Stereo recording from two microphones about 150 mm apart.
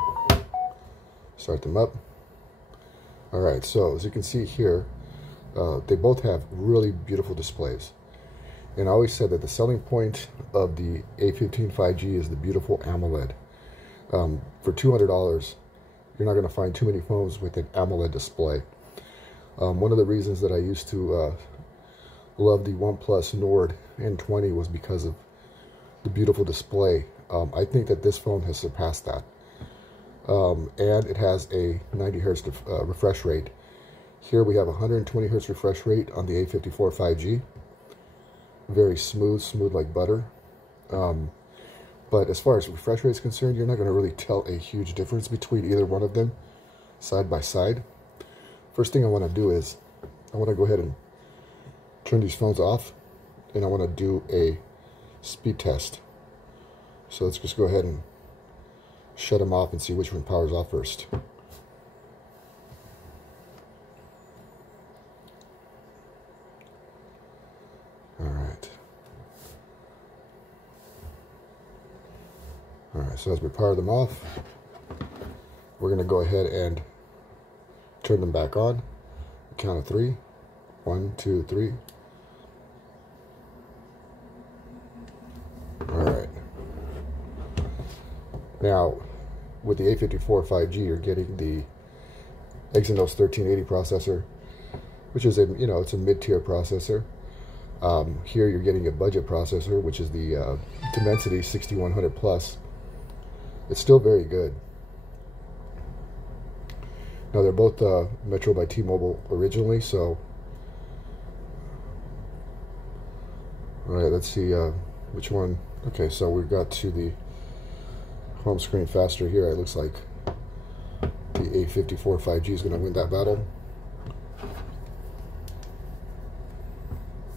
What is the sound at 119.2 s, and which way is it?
Speech, 25° left (ahead or behind).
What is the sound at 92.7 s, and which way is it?
Speech, 10° left (ahead or behind).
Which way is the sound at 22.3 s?
10° left (ahead or behind).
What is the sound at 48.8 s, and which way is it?
Speech, 15° left (ahead or behind).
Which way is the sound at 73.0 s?
15° left (ahead or behind).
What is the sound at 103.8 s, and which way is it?
Speech, 10° left (ahead or behind).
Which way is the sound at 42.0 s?
20° left (ahead or behind).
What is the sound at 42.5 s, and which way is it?
Speech, 20° left (ahead or behind).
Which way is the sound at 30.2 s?
20° left (ahead or behind).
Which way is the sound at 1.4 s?
15° left (ahead or behind).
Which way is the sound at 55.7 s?
35° left (ahead or behind).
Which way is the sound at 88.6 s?
15° left (ahead or behind).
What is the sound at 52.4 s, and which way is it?
Speech, 30° left (ahead or behind).